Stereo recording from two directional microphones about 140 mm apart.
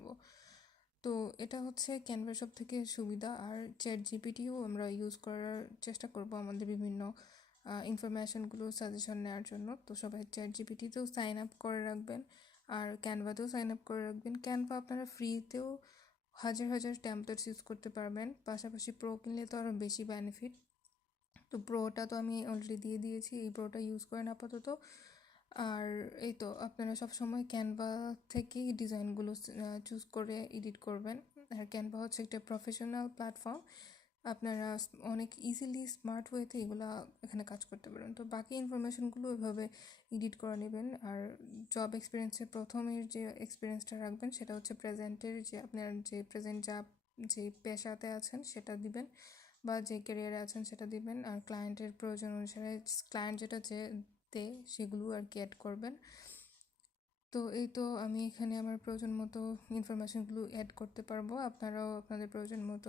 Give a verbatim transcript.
তো এটা হচ্ছে ক্যানভা সব থেকে সুবিধা। আর চ্যাট জিপিটিও আমরা ইউজ করার চেষ্টা করব আমাদের বিভিন্ন ইনফরমেশনগুলো সাজেশন নেওয়ার জন্য। তো সবাই চ্যাট জিপিটিতেও সাইন আপ করে রাখবেন আর ক্যানভাতেও সাইন আপ করে রাখবেন। ক্যানভা আপনারা ফ্রিতেও হাজার হাজার টেমপ্লেটস ইউজ করতে পারবেন, পাশাপাশি প্রো কিনলে তো আরও বেশি বেনিফিট। তো প্রোটা তো আমি অলরেডি দিয়ে দিয়েছি, এই প্রোটা ইউজ করেন আপাতত। আর এই তো আপনারা সব সময় ক্যানভা থেকেই ডিজাইনগুলো চুজ করে এডিট করবেন। আর ক্যানভা হচ্ছে একটা প্রফেশনাল প্ল্যাটফর্ম, আপনারা অনেক ইজিলি স্মার্ট ওয়েতে এগুলো এখানে কাজ করতে পারেন। তো বাকি ইনফরমেশনগুলো এভাবে এডিট করে নেবেন। আর জব এক্সপিরিয়েন্সের প্রথমের যে এক্সপিরিয়েন্সটা রাখবেন সেটা হচ্ছে প্রেজেন্টের, যে আপনার যে প্রেজেন্ট যা যে পেশাতে আছেন সেটা দিবেন বা যে ক্যারিয়ারে আছেন সেটা দিবেন। আর ক্লায়েন্টের প্রয়োজন অনুসারে ক্লায়েন্ট যেটা যে দেয় সেগুলো আর কি অ্যাড করবেন। তো এই তো আমি এখানে আমার প্রয়োজন মতো ইনফরমেশনগুলো অ্যাড করতে পারবো, আপনারাও আপনাদের প্রয়োজন মতো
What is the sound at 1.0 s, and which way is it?
Speech, 30° left (ahead or behind).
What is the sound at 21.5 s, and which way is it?
Speech, 25° left (ahead or behind).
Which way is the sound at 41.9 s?
25° left (ahead or behind).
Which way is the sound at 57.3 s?
30° left (ahead or behind).